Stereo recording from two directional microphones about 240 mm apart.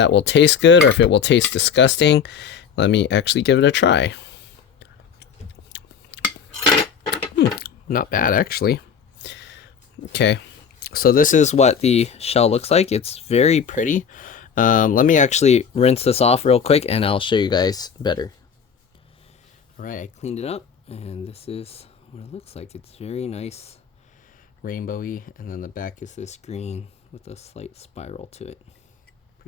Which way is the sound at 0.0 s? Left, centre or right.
Left.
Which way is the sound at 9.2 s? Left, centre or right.
Left.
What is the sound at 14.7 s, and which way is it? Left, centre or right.
Speech, left.